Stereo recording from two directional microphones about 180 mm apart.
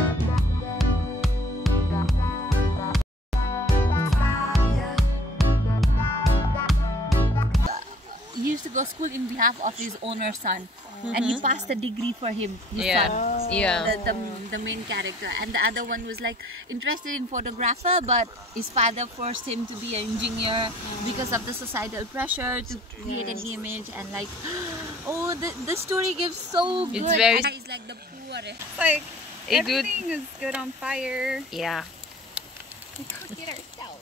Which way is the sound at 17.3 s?
40° right (ahead or behind).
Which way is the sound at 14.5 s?
90° right.